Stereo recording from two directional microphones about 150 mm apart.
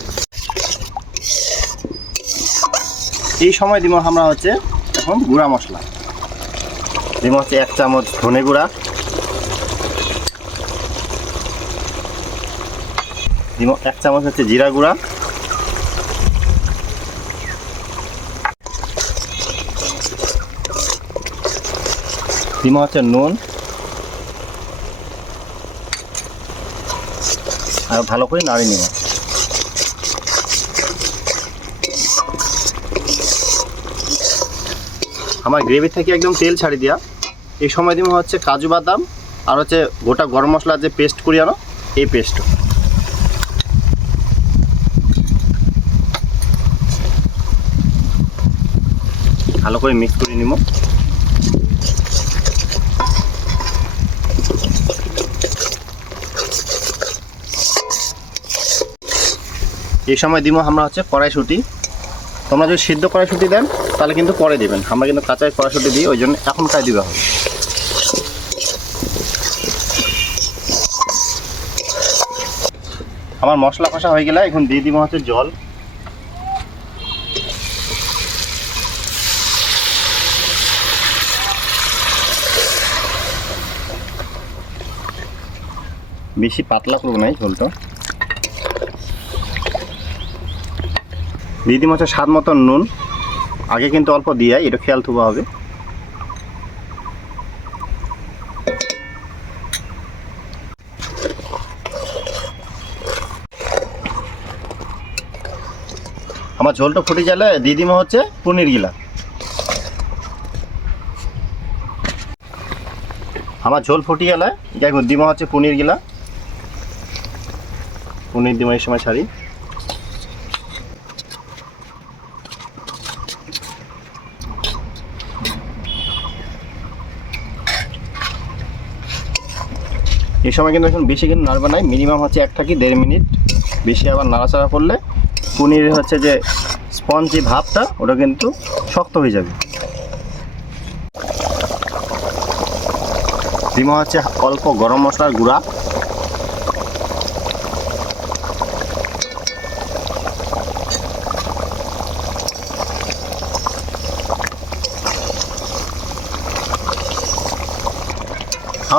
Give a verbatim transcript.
এই সময় দিব আমরা হচ্ছে এখন গুঁড়া মশলা দিব হচ্ছে এক চামচ ধনে গুঁড়া, দিব এক চামচ হচ্ছে জিরা গুঁড়া, দিব হচ্ছে নুন আর ভালো করে নাড়িয়ে নিব। আমার গ্রেভি থেকে একদম তেল ছাড়ি দিয়া এই সময় দিব হচ্ছে কাজু বাদাম আর হচ্ছে গোটা গরম মশলা যে পেস্ট করি আনো এই পেস্ট ভালো করে মিক্স করে নিব। এই সময় দিব আমরা হচ্ছে কড়াইশুঁটি। তোমরা যদি সিদ্ধ কড়াইশুঁটি দেন তাহলে কিন্তু পরে দিবেন, আমরা কিন্তু কাঁচাই কড়াইশুঁটি দিই, ওই জন্য এখনকার দিতে হবে। আমার মশলা কষা হয়ে গেলে এখন দিয়ে দিব হচ্ছে জল। বেশি পাতলা করবো না ঝোলটা। দিয়ে দিব হচ্ছে স্বাদ মতন নুন, আগে কিন্তু অল্প দিয়ে এটা খেয়াল থুবা হবে। আমার ঝোলটা ফুটে গেলে দিয়ে দিব হচ্ছে পনির গিলা। আমার ঝোল ফুটে গেলে যাই হোক দিব হচ্ছে পনির গিলা। পনির দিব এই সময় ছাড়ি। এই সময় কিন্তু এখন বেশি কিন্তু নাড়বা নাই, মিনিমাম হচ্ছে এক থেকে দেড় মিনিট। বেশি আবার নাড়াচাড়া করলে পনিরের হচ্ছে যে স্পঞ্জি ভাবটা ওটা কিন্তু শক্ত হয়ে যাবে। দিব হচ্ছে অল্প গরম মশলার গুঁড়া,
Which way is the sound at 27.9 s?
20° right (ahead or behind).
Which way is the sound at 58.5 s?
Centre (ahead or behind).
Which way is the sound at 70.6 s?
25° left (ahead or behind).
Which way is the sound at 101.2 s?
35° left (ahead or behind).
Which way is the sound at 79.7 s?
5° left (ahead or behind).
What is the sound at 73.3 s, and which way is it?
Speech, 5° left (ahead or behind).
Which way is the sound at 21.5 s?
45° left (ahead or behind).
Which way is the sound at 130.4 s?
30° left (ahead or behind).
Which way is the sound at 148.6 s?
30° left (ahead or behind).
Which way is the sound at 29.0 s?
45° left (ahead or behind).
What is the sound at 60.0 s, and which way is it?
Speech, centre (ahead or behind).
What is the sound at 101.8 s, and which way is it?
Stir, 40° left (ahead or behind).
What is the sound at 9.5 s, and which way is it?
Water, 40° left (ahead or behind).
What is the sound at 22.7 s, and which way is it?
Speech, 35° right (ahead or behind).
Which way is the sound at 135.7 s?
20° left (ahead or behind).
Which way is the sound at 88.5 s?
30° left (ahead or behind).